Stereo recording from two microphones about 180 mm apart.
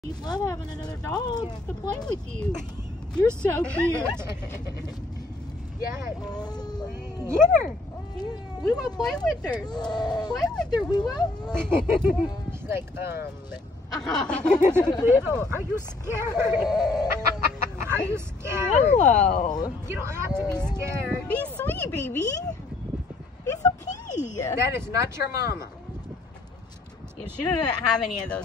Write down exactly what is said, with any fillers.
You love having another dog yeah. to play with you. You're so cute. Yeah. Get her. Here. We will play with her. Play with her, we will. She's like, um, little. Are you scared? Are you scared? Hello. You don't have to be scared. Be sweet, baby. It's okay. That is not your mama. Yeah, she doesn't have any of those.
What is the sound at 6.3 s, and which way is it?
Cat, 20° left (ahead or behind).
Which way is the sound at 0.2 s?
20° left (ahead or behind).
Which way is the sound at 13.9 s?
20° left (ahead or behind).